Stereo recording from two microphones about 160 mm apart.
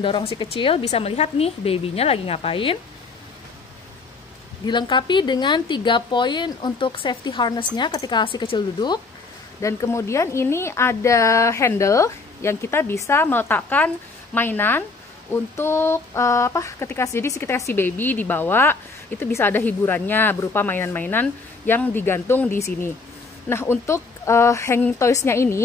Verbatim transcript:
Dorong si kecil bisa melihat nih babynya lagi ngapain. Dilengkapi dengan tiga poin untuk safety harnessnya ketika si kecil duduk. Dan kemudian ini ada handle yang kita bisa meletakkan mainan untuk uh, apa ketika jadi ketika si baby dibawa itu bisa ada hiburannya berupa mainan-mainan yang digantung di sini. Nah, untuk uh, hanging toys-nya ini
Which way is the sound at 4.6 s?
30° left (ahead or behind).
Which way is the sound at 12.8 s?
15° left (ahead or behind).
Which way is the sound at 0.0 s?
35° left (ahead or behind).